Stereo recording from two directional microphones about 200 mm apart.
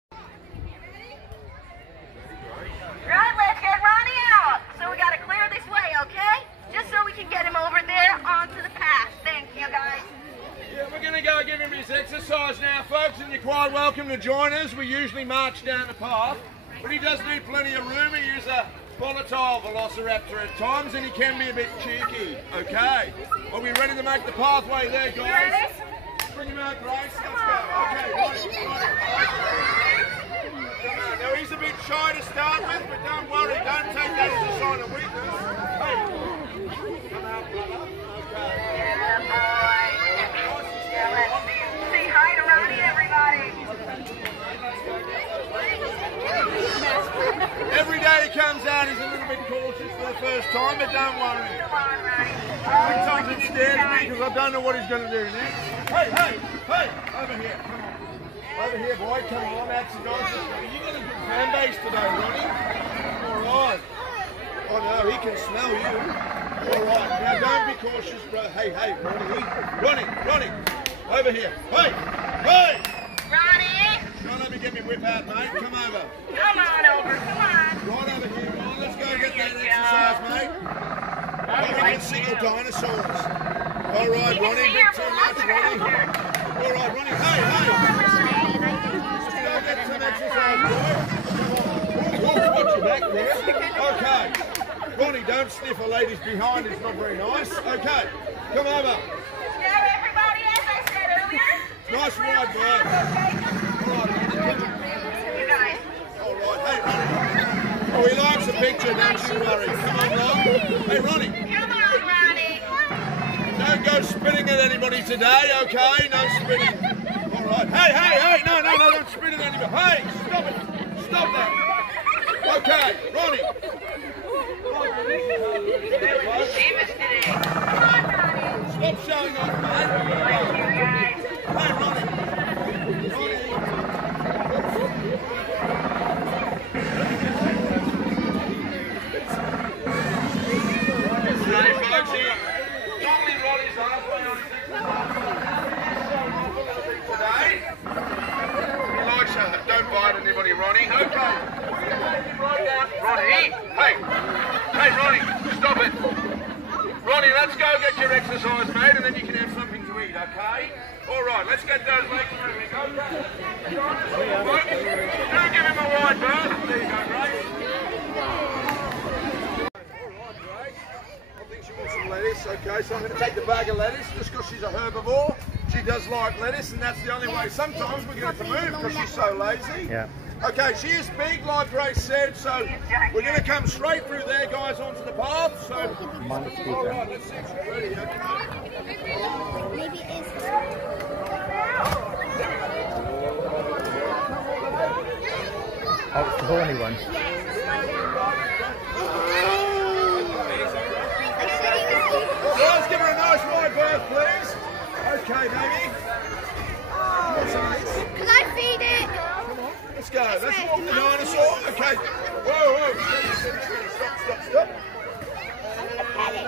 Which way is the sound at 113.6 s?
40° right (ahead or behind).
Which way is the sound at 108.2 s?
35° right (ahead or behind).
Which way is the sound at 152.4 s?
10° right (ahead or behind).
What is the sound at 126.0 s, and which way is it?
Chatter, 35° right (ahead or behind).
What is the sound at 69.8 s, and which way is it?
Speech, 35° right (ahead or behind).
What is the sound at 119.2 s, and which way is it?
A man's voice, 20° right (ahead or behind).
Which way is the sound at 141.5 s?
35° right (ahead or behind).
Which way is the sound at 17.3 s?
45° right (ahead or behind).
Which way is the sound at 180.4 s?
15° left (ahead or behind).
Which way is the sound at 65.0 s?
40° right (ahead or behind).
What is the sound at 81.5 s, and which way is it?
Speech, 35° right (ahead or behind).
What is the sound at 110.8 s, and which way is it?
Chatter, 40° right (ahead or behind).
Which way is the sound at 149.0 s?
20° right (ahead or behind).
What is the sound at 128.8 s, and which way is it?
Speech, 25° right (ahead or behind).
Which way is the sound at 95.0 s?
40° right (ahead or behind).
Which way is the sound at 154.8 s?
5° right (ahead or behind).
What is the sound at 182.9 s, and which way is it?
A man's voice, centre (ahead or behind).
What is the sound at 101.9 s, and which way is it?
Speech, 40° right (ahead or behind).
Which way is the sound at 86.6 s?
35° right (ahead or behind).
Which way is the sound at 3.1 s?
5° left (ahead or behind).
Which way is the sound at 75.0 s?
40° right (ahead or behind).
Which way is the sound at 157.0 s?
5° right (ahead or behind).